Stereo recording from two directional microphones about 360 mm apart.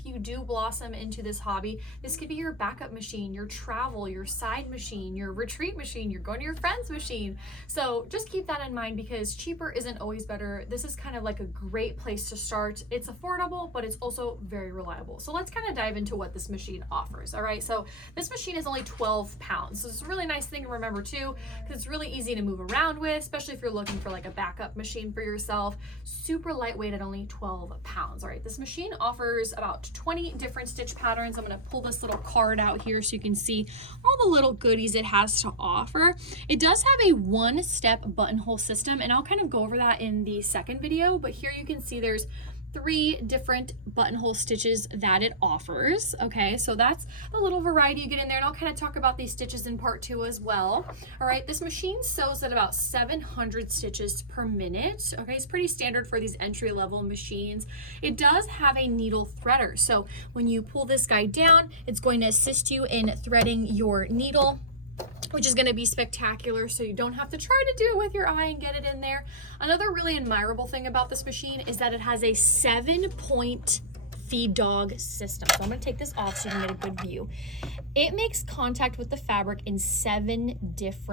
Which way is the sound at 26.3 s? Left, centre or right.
Centre.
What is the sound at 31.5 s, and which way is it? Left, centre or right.
Speech, right.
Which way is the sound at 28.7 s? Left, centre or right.
Centre.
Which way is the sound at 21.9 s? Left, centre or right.
Centre.